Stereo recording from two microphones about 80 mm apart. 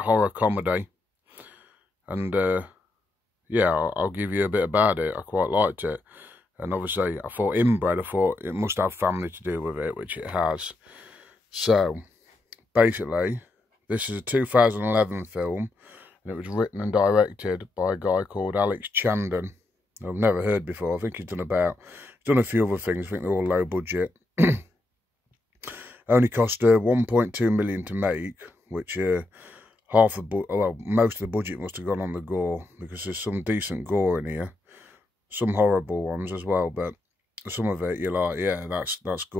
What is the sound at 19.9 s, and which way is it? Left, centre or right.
Speech, right.